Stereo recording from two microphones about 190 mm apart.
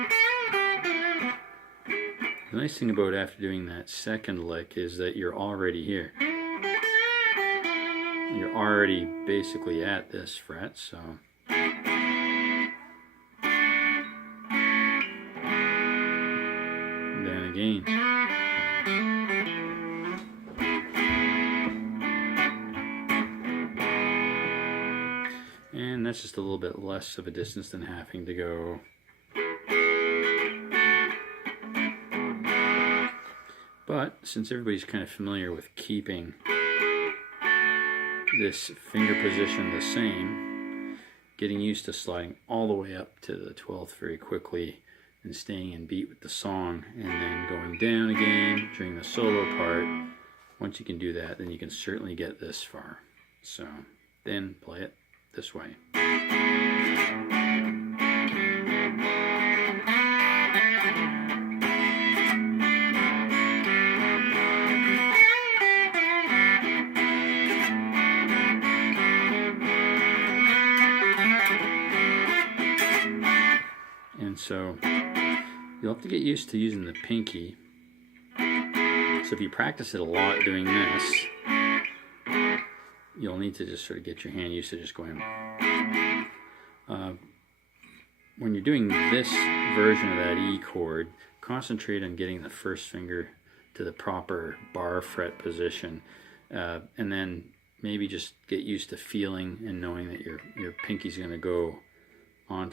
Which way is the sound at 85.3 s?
45° right (ahead or behind).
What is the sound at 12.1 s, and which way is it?
Music, 40° right (ahead or behind).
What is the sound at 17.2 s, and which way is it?
Music, 5° right (ahead or behind).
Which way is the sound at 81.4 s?
40° right (ahead or behind).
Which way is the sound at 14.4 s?
40° right (ahead or behind).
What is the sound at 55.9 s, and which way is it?
Music, 45° right (ahead or behind).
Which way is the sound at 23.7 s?
40° right (ahead or behind).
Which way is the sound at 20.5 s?
40° right (ahead or behind).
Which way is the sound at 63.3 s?
40° right (ahead or behind).